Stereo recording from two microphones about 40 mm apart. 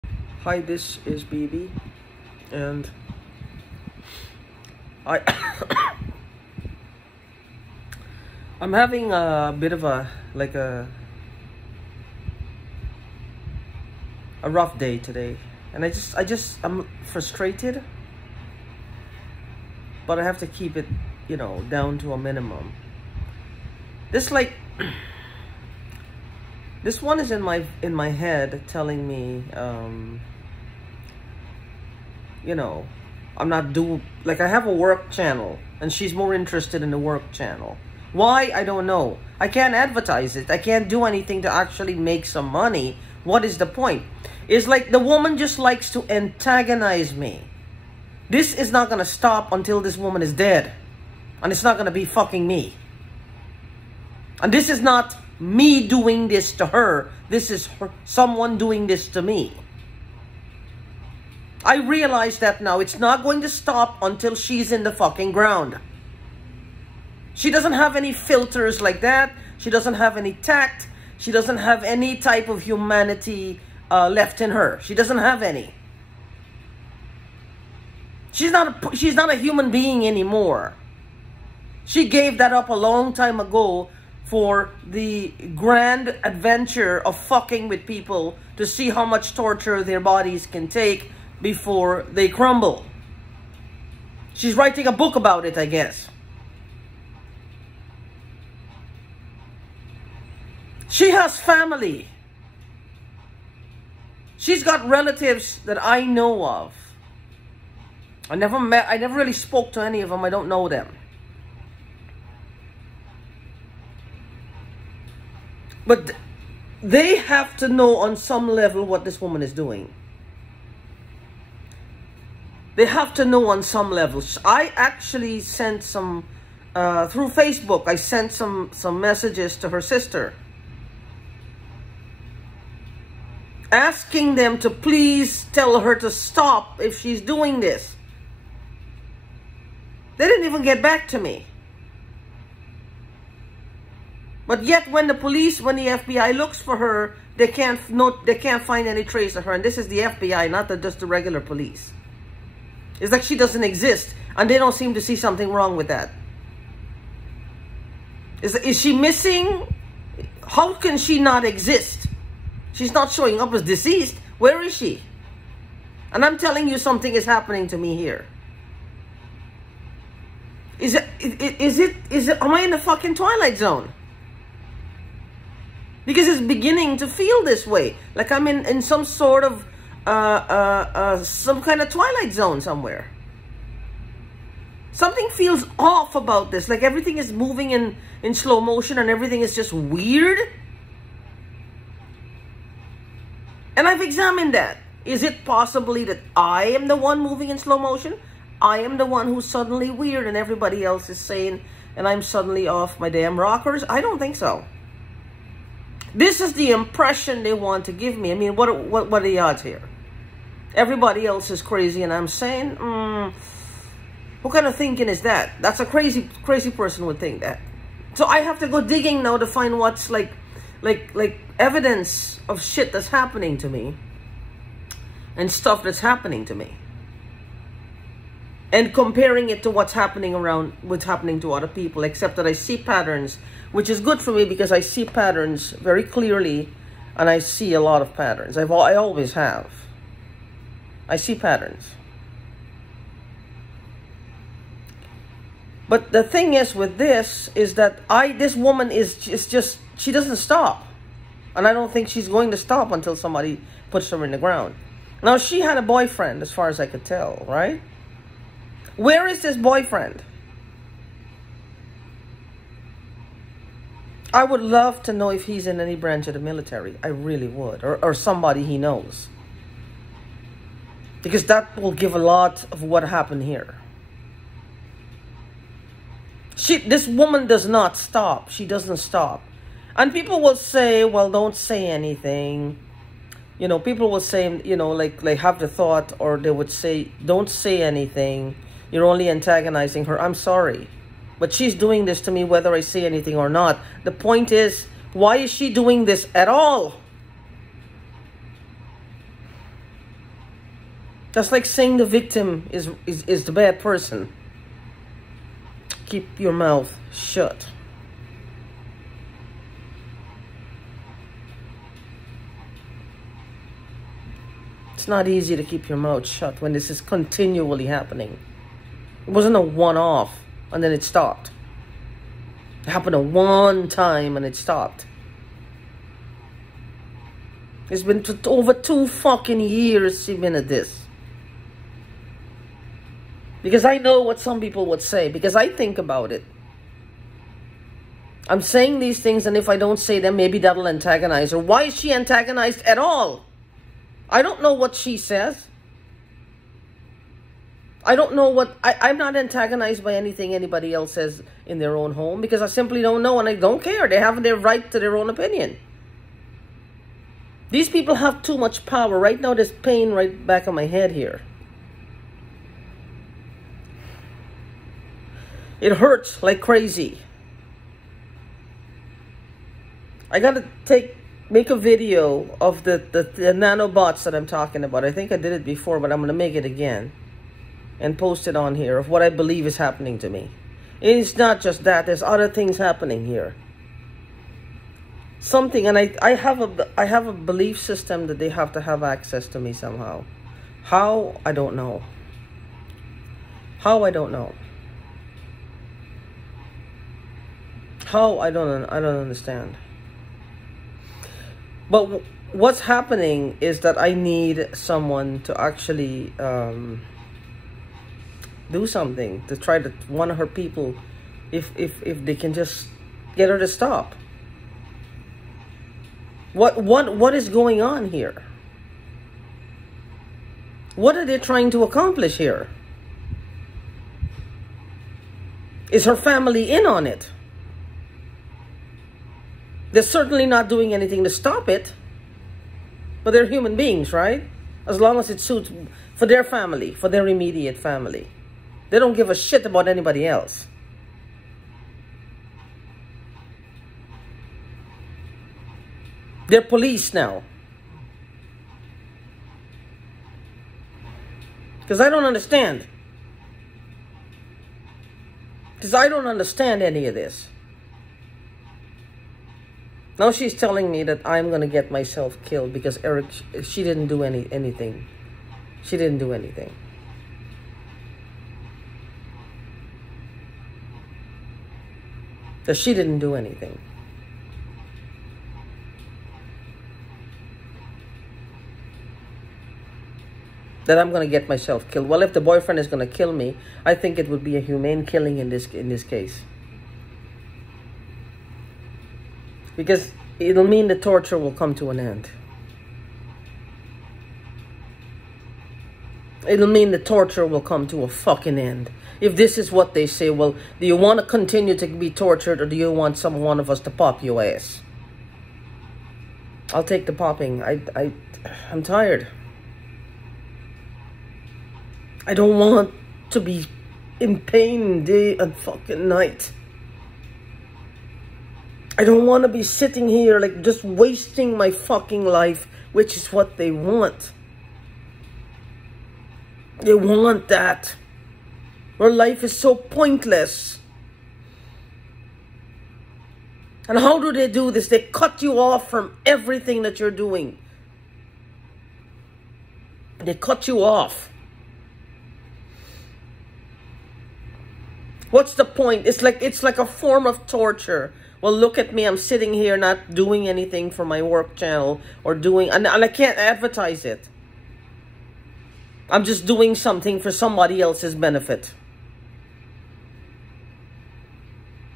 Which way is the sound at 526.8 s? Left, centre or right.
Right.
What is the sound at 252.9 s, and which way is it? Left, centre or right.
A man's voice, right.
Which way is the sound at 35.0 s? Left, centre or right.
Right.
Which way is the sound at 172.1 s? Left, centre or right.
Right.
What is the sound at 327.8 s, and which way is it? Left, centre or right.
A woman's voice, right.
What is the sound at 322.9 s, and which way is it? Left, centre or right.
Speech, right.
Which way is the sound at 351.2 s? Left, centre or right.
Right.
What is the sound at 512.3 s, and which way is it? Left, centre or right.
Speech, right.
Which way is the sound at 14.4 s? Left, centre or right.
Right.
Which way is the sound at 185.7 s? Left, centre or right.
Right.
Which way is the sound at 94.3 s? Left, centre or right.
Right.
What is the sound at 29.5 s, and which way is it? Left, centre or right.
Speech, right.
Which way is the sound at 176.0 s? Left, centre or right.
Right.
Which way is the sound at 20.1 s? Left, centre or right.
Right.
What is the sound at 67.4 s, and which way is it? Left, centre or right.
Speech, right.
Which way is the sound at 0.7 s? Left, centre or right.
Right.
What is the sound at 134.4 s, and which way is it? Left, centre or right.
A woman's voice, right.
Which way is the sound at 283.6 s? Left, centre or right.
Right.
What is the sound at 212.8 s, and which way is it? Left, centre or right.
Speech, centre.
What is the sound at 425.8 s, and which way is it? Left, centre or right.
Speech, right.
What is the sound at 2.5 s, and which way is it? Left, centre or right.
Speech, centre.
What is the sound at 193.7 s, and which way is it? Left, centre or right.
A woman's voice, right.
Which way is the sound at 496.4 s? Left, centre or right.
Right.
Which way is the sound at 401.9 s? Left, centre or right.
Right.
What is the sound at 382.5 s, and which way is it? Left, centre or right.
Speech, left.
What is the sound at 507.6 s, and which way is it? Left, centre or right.
Speech, left.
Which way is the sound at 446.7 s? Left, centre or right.
Right.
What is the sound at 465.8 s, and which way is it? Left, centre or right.
Speech, right.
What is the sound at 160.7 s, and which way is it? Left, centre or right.
Speech, right.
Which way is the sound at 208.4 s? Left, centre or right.
Right.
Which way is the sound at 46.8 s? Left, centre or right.
Right.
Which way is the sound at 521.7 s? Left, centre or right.
Right.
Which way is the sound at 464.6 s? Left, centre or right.
Left.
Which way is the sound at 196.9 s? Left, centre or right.
Right.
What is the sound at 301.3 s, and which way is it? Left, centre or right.
Speech, right.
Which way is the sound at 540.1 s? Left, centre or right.
Right.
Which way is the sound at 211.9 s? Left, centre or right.
Right.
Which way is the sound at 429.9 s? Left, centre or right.
Right.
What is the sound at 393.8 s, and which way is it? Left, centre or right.
Speech, right.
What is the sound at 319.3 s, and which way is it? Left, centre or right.
Speech, right.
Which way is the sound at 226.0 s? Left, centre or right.
Right.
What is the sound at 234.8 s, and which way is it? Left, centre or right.
A woman's voice, left.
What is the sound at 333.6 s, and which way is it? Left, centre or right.
A woman's voice, right.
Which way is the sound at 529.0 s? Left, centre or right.
Right.